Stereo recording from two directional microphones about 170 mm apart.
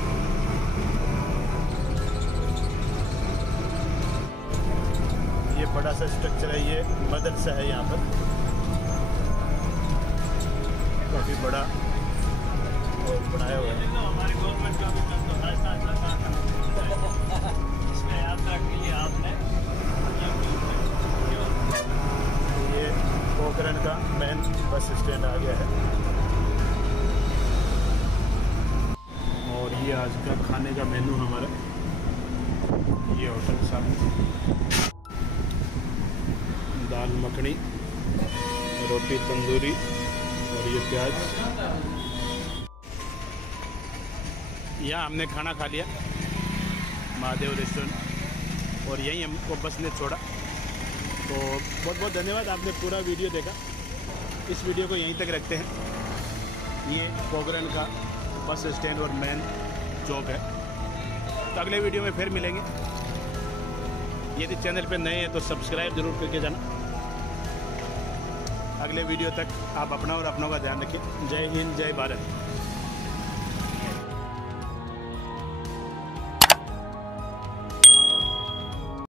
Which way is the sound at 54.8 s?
30° left (ahead or behind).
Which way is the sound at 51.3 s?
65° left (ahead or behind).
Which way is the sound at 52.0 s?
30° left (ahead or behind).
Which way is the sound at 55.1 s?
15° left (ahead or behind).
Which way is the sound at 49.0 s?
10° left (ahead or behind).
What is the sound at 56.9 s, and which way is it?
Speech, 20° left (ahead or behind).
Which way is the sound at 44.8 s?
5° left (ahead or behind).